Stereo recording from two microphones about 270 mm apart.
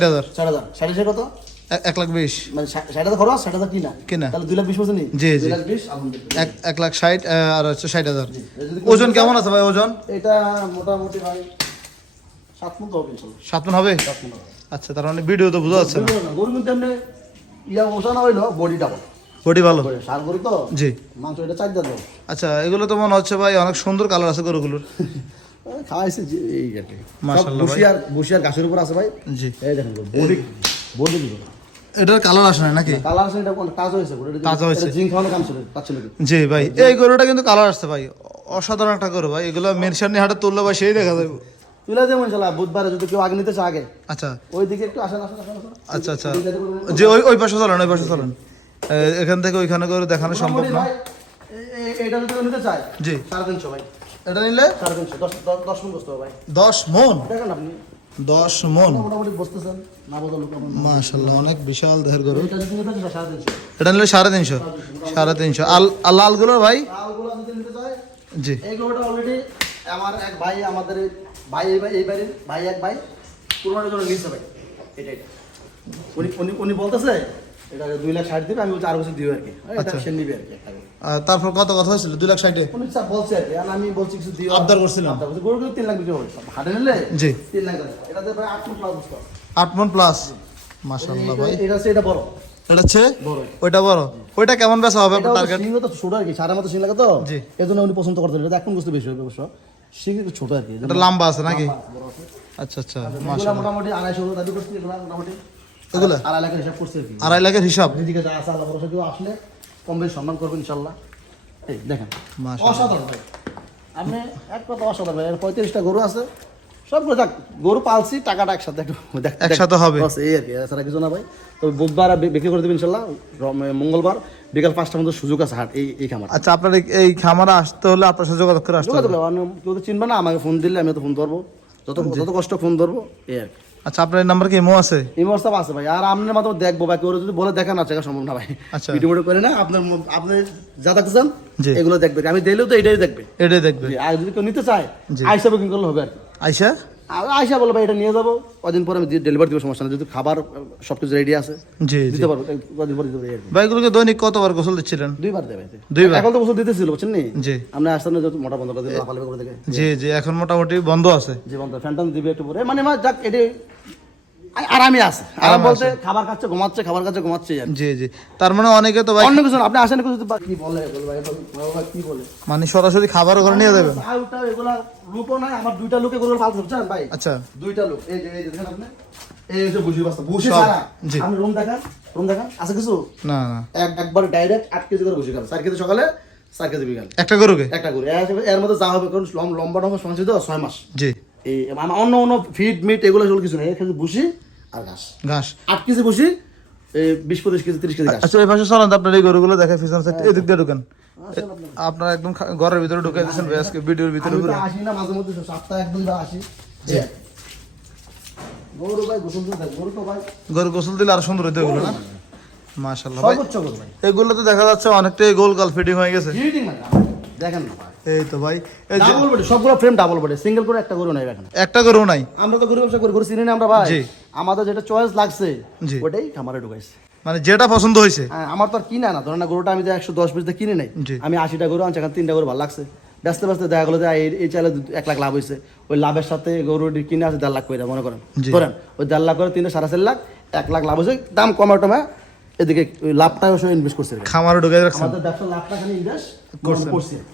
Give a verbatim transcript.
হাজার ষাট হাজার ষাট হাজার কত এক লাখ বিশ মানে ষাট হাজার খরচ ষাট হাজার কিনা কিনা তাহলে দুই লাখ বিশ বলছেন জি জি দুই লাখ বিশ আলহামদুলিল্লাহ এক লাখ ষাট আর হচ্ছে ষাট হাজার ওজন কেমন আছে ভাই ওজন এটা মোটামুটি ভাই সাত মণ হবে ইনশাআল্লাহ সাত মণ হবে সাত মণ আচ্ছা তার মানে ভিডিও তো বুঝা যাচ্ছে না গরু কিন্তু এমনি ইয়া ওজন হইলো বডি ডাবল বডি ভালো সার গরু তো জি মাংস এটা চার দাও আচ্ছা এগুলো তো মনে হচ্ছে ভাই অনেক সুন্দর কালার আছে গরুগুলোর খাওয়াইছে এই গেটে মাশাআল্লাহ ভাই বসিয়ার বসিয়ার গাছের উপর আছে ভাই জি এই দেখেন বডি বডি দিও এটার কালার আসে না নাকি কালার আসে এটা কোন কাজ হইছে কাজ হইছে জিং খাওয়ানো কাম ছিল পাচ্ছিল কি জি ভাই এই গরুটা কিন্তু কালার আসছে ভাই অসাধারণ একটা গরু ভাই এগুলো মেরশানি হাটে তুললে ভাই সেই দেখা যাবে তুলা যেমন ইনশাআল্লাহ বুধবারে যদি কেউ আগে নিতে চায় আগে আচ্ছা ওই দিকে একটু আসেন আসেন আসেন আচ্ছা আচ্ছা যে ওই ওই পাশে চলেন ওই পাশে চলেন এখান থেকে ওইখানে করে দেখানো সম্ভব না এটা যদি নিতে চায় জি সাড়ে তিনশো ভাই এটা নিলে সাড়ে তিনশো দশ মণ বসতে হবে ভাই দশ মণ দেখেন আপনি দশ মণ মোটামুটি বসতেছেন না বদল মাশাআল্লাহ অনেক বিশাল দেহের গরু এটা যদি নিতে চায় সাড়ে তিনশো এটা নিলে সাড়ে তিনশো সাড়ে তিনশো আর লালগুলো ভাই লালগুলো যদি নিতে চায় জি এই গরুটা অলরেডি আমার এক ভাই আমাদের ভাই এই ভাই এই ভাই ভাই এক ভাই কুরবানির জন্য নিছে ভাই এটা উনি উনি উনি বলতেছে এটা দুই লাখ ষাট দিবে আমি বলছি আরো কিছু দিও আর কি এটা সে নিবে আর কি তারপর কত কথা হয়েছিল দুই লাখ ষাট উনি স্যার বলছে আর কি আর আমি বলছি কিছু দিও আবদার করছিলাম আবদার করছি গরু তিন লাখ দিতে হবে হাটে নিলে জি তিন লাখ দিতে এটাতে ভাই আট মণ প্লাস বসতো আট মণ প্লাস মাশাআল্লাহ ভাই এটা আছে এটা বড় এটা আছে বড় ওইটা বড় ওইটা কেমন বেচা হবে টার্গেট সিং তো ছোট আর কি সারা মতো সিং লাগে তো জি এজন্য উনি পছন্দ করতেন এটা এক মণ বসতে বেশি হবে অবশ্য সিং একটু ছোট আর কি এটা লম্বা আছে নাকি আচ্ছা আচ্ছা মাশাআল্লাহ মোটামুটি আড়াইশো দাবি করছি এগুলা মোটামুটি এগুলা আড়াই লাখের হিসাব করছে কি আড়াই লাখের হিসাব এদিকে যা আছে আল্লাহ ভরসা কেউ আসলে কম বেশি সম্মান করবেন ইনশাআল্লাহ এই দেখেন মাশাআল্লাহ অসাধারণ ভাই আপনি এক কথা অসাধারণ ভাই পঁয়ত্রিশটা গরু আছে সবগুলো যাক গরু পালছি টাকাটা একসাথে একটু একসাথে হবে বাস এই আর কি এছাড়া কিছু না ভাই তবে বুধবার বিক্রি করে দেবেন ইনশাআল্লাহ মঙ্গলবার বিকাল পাঁচটার মধ্যে সুযোগ আছে হাট এই এই খামার আচ্ছা আপনার এই খামারে আসতে হলে আপনার সাথে যোগাযোগ করে আসতে হবে কেউ তো চিনবে না আমাকে ফোন দিলে আমি তো ফোন ধরবো যত যত কষ্ট ফোন ধরবো এই আর কি আচ্ছা আপনার নাম্বার কি ইমো আছে ইমো সব আছে ভাই আর আপনার মাত্র দেখবো ভাই কেউ যদি বলে দেখা না চাকা সম্ভব না ভাই আচ্ছা ভিডিও ভিডিও করে না আপনার আপনি যা দেখছেন এগুলো দেখবে আমি দিলেও তো এটাই দেখবে এটাই দেখবে আর যদি কেউ নিতে চায় আয়শা বুকিং করলে হবে আর আয়শা আয়শা বলে ভাই এটা নিয়ে যাবো কদিন পরে আমি ডেলিভারি দিব সমস্যা নেই যদি খাবার সবকিছু রেডি আছে জি দিতে পারবো কদিন পরে দিতে পারবো ভাই এগুলোকে দৈনিক কতবার গোসল দিচ্ছিলেন দুইবার দেবে দুইবার এখন তো গোসল দিতেছিল বুঝছেন নি জি আমরা আসলে মোটা বন্ধ করে দিলাম ভালো করে দেখে জি জি এখন মোটামুটি বন্ধ আছে জি বন্ধ ফ্যানটান দিবে একটু পরে মানে মা যাক এটা আরামে আছে আরাম বলতে খাবার খাচ্ছে ঘুমাচ্ছে খাবার খাচ্ছে ঘুমাচ্ছে জি জি তার মানে অনেকে তো ভাই অন্য কিছু আপনি আসেন কিছু কি বলে ভাই বাবা কি বলে মানে সরাসরি খাবার ঘরে নিয়ে যাবেন আউটা এগুলা লুকও নাই আমার দুইটা লোকে গরু পালতে হচ্ছেন ভাই আচ্ছা দুইটা লোক এই যে এই দেখেন আপনি এই যে বুঝি বাস্তা বুঝি সারা আমি রুম দেখান রুম দেখান আছে কিছু না না এক একবার ডাইরেক্ট আট কেজি করে বুঝি খাবে চার কেজি সকালে চার কেজি বিকাল একটা গরুকে একটা গরু এর মধ্যে যা হবে কোন লম্বা লম্বা সংসিত ছয় মাস জি এই অন্য অন্য ফিড মিট এগুলো সব কিছু নেই এখানে বুঝি আর ঘাস ঘাস আট কেজি বুঝি বিশ পঁচিশ কেজি ত্রিশ কেজি ঘাস আচ্ছা এই পাশে চলেন আপনার এই গরুগুলো দেখে ফিশন সেট এদিক দিয়ে ঢুকেন আপনারা একদম ঘরের ভিতরে ঢুকে দিয়েছেন ভাই আজকে ভিডিওর ভিতরে পুরো আসি না মাঝে মধ্যে সপ্তাহে একদিন বা আসি জি গরু ভাই গোসল দিতে গরু তো ভাই গরু গোসল দিলে আর সুন্দর হইতে এগুলো না মাশাআল্লাহ ভাই এগুলো তো দেখা যাচ্ছে অনেকটাই গোল গাল ফিটিং হয়ে গেছে ফিটিং মানে দেখেন না এই তো ভাই এই ডাবল বডি সবগুলো ফ্রেম ডাবল বডি সিঙ্গেল করে একটা গরু নাই এখন একটা গরু নাই আমরা তো গরু ব্যবসা করি গরু চিনি না আমরা ভাই জি আমাদের যেটা চয়েস লাগছে ওটাই খামারে ঢুকাইছে মানে যেটা পছন্দ হইছে হ্যাঁ আমার তো আর কিনা না ধরেন না গরুটা আমি যে একশো দশ পিস দিয়ে কিনে নাই আমি আশিটা গরু আনছি এখন তিনটা গরু ভালো লাগছে ব্যস্ত ব্যস্ত দেখা গেলো যে এই চাইলে এক লাখ লাভ হয়েছে ওই লাভের সাথে গরু কিনে আছে দেড় লাখ করে মনে করেন ধরেন ওই দেড় লাখ করে তিনটা সাড়ে চার লাখ এক লাখ লাভ হয়েছে দাম কমা টমা এদিকে লাভটা ইনভেস্ট করছে খামারে ঢুকাই রাখছে আমাদের ব্যবসা লাভটা খালি ইনভেস্ট করছে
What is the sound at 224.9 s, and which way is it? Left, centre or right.
A man's voice, centre.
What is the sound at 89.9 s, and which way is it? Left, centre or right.
Speech, centre.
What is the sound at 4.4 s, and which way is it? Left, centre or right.
Speech, centre.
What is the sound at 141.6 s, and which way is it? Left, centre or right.
A man's voice, centre.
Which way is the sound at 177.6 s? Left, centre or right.
Centre.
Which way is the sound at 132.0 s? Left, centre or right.
Centre.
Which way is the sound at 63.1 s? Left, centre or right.
Centre.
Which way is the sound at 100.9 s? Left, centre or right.
Centre.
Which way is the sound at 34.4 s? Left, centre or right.
Centre.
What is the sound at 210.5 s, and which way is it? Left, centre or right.
Speech, centre.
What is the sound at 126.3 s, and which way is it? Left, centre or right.
A man's voice, centre.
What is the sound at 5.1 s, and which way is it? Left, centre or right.
Speech, centre.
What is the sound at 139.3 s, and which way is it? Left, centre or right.
A man's voice, right.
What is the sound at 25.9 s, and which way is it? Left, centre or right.
A man's voice, centre.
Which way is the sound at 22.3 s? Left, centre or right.
Centre.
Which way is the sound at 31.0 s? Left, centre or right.
Centre.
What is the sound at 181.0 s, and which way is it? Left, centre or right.
Speech, centre.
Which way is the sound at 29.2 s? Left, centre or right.
Left.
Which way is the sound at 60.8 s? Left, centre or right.
Left.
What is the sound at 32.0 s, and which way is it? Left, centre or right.
A man's voice, left.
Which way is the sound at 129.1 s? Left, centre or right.
Centre.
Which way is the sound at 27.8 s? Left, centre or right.
Left.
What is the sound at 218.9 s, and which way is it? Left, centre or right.
Speech, right.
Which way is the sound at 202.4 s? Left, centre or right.
Centre.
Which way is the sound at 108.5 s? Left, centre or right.
Right.